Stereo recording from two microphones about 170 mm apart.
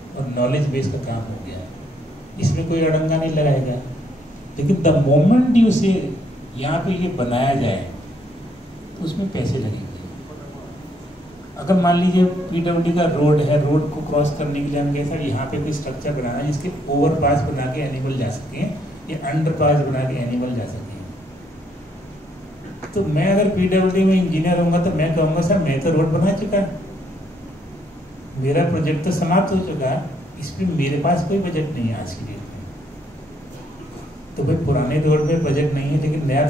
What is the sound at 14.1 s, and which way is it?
A man's voice, 40° left (ahead or behind).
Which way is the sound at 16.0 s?
60° left (ahead or behind).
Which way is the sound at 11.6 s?
20° left (ahead or behind).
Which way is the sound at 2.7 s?
60° left (ahead or behind).